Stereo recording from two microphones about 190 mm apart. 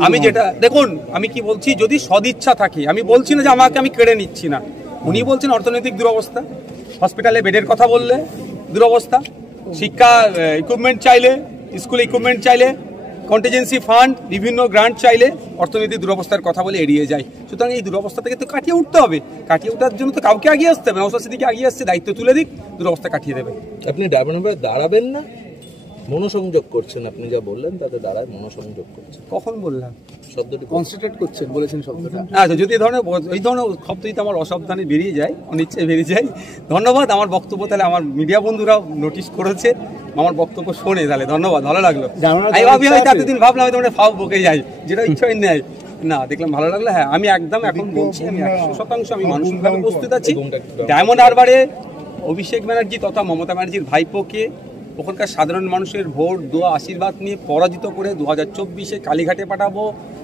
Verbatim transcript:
আমি যেটা দেখুন আমি কি বলছি, যদি সদিচ্ছা থাকে, আমি বলছি না যে আমাকে আমি কেড়ে নিচ্ছি না, উনি বলছেন অর্থনৈতিক দুরবস্থা, হসপিটালে বেডের কথা বললে দুরবস্থা, শিক্ষা ইকুইপমেন্ট চাইলে, স্কুলে ইকুইপমেন্ট চাইলে, কন্টিজেন্সি ফান্ড, বিভিন্ন গ্রান্ট চাইলে অর্থনৈতিক দুরবস্থার কথা বলে এড়িয়ে যায়। সুতরাং এই দুরবস্থা থেকে তো কাটিয়ে উঠতে হবে, কাটিয়ে ওঠার জন্য তো কাউকে এগিয়ে আসতে হবে। নওশাদ সিদ্দিকী এগিয়ে আসছে, দায়িত্ব তুলে দিক, দুরবস্থা কাটিয়ে দেবে। আপনি ডায়মন্ড দাঁড়াবেন না, মনোসংযোগ করছেন, আপনি যা বললেন তাতে দাঁড়ায় মনোসংযোগ করছেন। কখন বললাম শব্দটি? কনসেন্ট্রেট করছেন বলেছেন শব্দটা। আচ্ছা, যদি এই ধরনের এই ধরনের শব্দ যদি আমার অসাবধানে বেরিয়ে যায়, অনিচ্ছায় বেরিয়ে যায়, ধন্যবাদ। আমার বক্তব্য তাহলে আমার মিডিয়া বন্ধুরাও নোটিশ করেছে, আমার বক্তব্য শোনে, তাহলে ধন্যবাদ, ভালো লাগলো। আমি ভাবি হয়তো এতদিন ভাবলাম হয়তো মানে ফাও বকে যাই, যেটা ইচ্ছা হয় নেয় না, দেখলাম ভালো লাগলো। হ্যাঁ, আমি একদম এখন বলছি, আমি একশো শতাংশ আমি মানসিকভাবে প্রস্তুত আছি। ডায়মন্ড হারবারে অভিষেক ব্যানার্জি তথা মমতা ব্যানার্জির ভাইপোকে ওখানকার সাধারণ মানুষের ভোট দোয়া আশীর্বাদ নিয়ে পরাজিত করে দু হাজার চব্বিশে কালীঘাটে পাঠাবো।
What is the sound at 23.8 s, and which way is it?
Speech, 30° left (ahead or behind).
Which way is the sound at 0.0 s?
Centre (ahead or behind).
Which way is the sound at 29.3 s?
Centre (ahead or behind).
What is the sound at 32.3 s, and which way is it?
A man's voice, centre (ahead or behind).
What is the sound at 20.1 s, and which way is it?
A man's voice, centre (ahead or behind).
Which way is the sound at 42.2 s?
25° left (ahead or behind).